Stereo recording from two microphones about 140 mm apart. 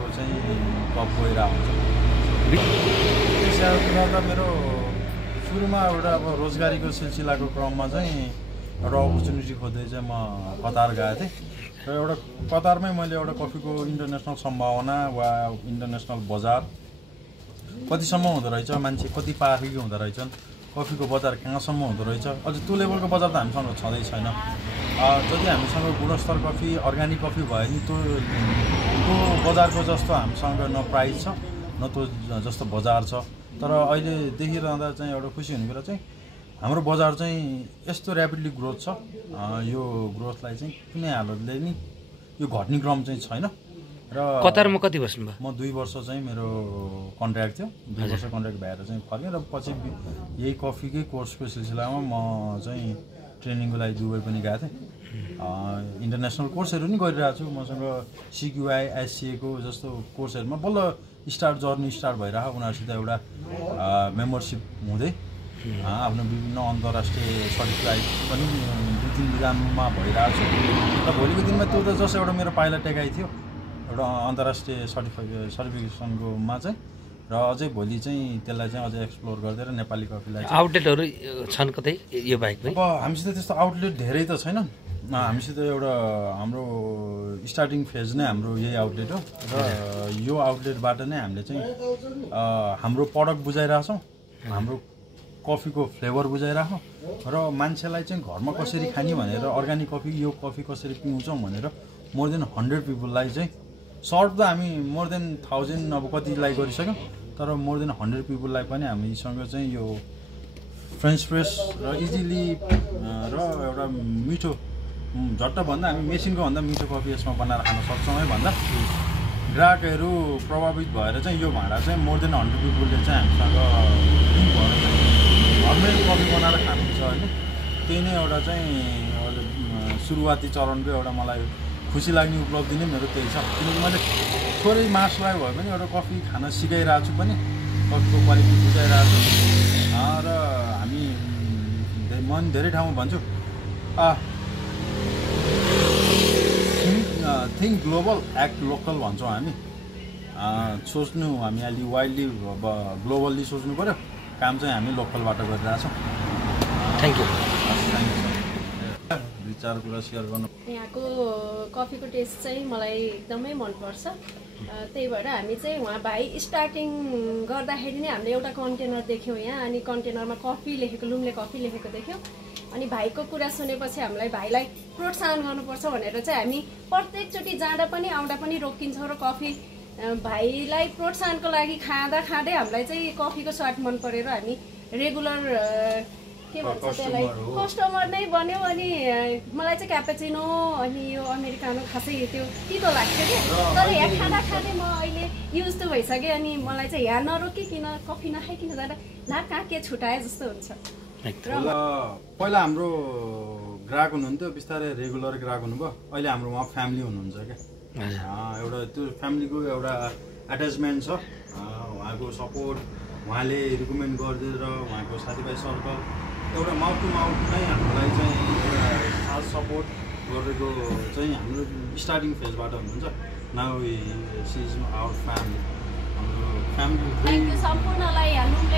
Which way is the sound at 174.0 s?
25° right (ahead or behind).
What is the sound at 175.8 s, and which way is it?
A woman's voice, 25° right (ahead or behind).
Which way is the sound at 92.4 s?
25° right (ahead or behind).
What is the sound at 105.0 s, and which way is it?
A man's voice, 25° right (ahead or behind).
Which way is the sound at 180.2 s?
25° right (ahead or behind).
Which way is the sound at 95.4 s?
25° right (ahead or behind).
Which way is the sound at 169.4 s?
25° right (ahead or behind).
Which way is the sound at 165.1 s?
30° right (ahead or behind).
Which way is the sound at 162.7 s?
35° right (ahead or behind).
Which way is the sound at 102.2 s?
20° right (ahead or behind).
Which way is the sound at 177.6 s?
25° right (ahead or behind).